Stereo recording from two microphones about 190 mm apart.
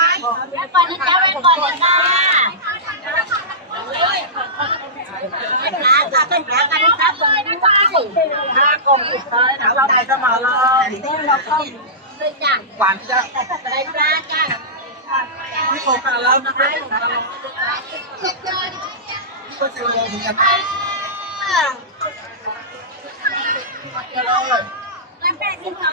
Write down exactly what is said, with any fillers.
แม่ก่อนนะจ๊ะแม่ก่อนนะจ๊ะเป็นหาค่ะเป็นหากันนะครับตรงนี้ไปห้ากล่องสุดท้ายนะเราได้จะมาเลยเราต้องด้วยจ้ะหวานจ้ะอะไรปลาจ้ะไม่โคกันแล้วนะคะก็จะเลยเหมือนกันจะเลย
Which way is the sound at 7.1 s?
30° right (ahead or behind).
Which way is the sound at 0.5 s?
20° right (ahead or behind).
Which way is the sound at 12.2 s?
60° right (ahead or behind).